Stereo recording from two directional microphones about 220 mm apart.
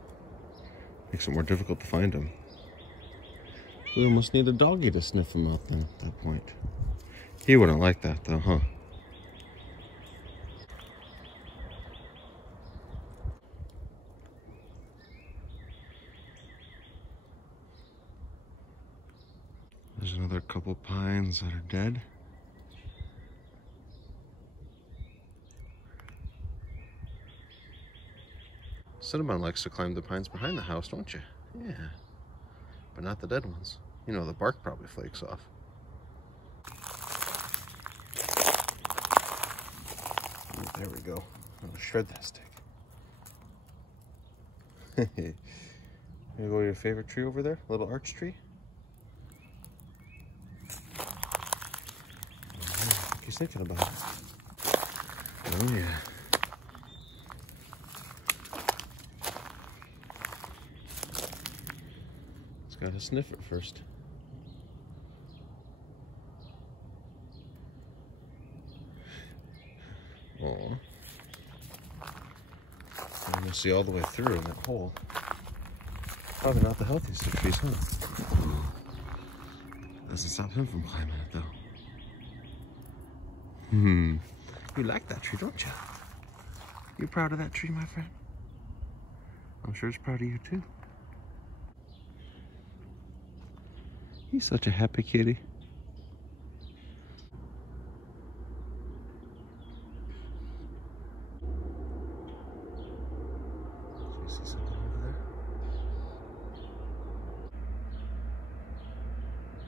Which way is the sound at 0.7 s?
10° left (ahead or behind).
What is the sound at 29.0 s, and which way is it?
Speech, centre (ahead or behind).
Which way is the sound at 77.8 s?
15° right (ahead or behind).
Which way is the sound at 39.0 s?
Centre (ahead or behind).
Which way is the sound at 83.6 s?
15° left (ahead or behind).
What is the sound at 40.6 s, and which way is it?
Speech, 10° left (ahead or behind).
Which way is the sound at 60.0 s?
5° left (ahead or behind).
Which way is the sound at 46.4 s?
10° left (ahead or behind).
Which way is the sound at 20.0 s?
10° left (ahead or behind).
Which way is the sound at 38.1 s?
Centre (ahead or behind).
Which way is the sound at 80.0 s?
10° left (ahead or behind).